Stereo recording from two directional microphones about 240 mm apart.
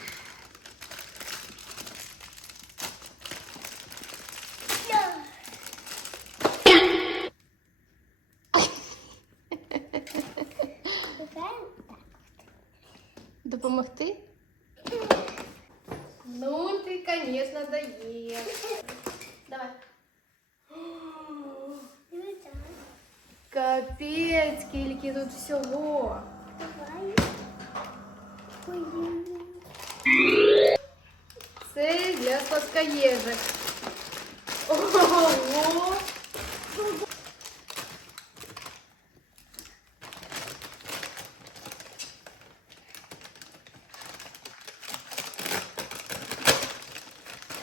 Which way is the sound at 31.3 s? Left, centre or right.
Centre.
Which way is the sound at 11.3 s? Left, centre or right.
Centre.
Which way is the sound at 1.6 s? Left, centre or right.
Centre.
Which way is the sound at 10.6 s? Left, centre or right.
Centre.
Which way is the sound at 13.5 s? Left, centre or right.
Centre.